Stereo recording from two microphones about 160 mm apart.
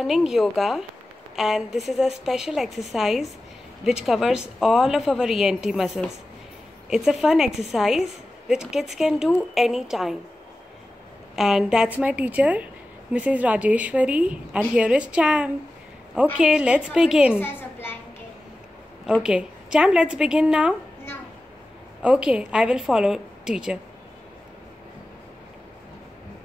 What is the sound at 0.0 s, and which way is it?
A woman's voice, centre (ahead or behind).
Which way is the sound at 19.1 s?
5° right (ahead or behind).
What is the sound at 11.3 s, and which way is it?
A woman's voice, centre (ahead or behind).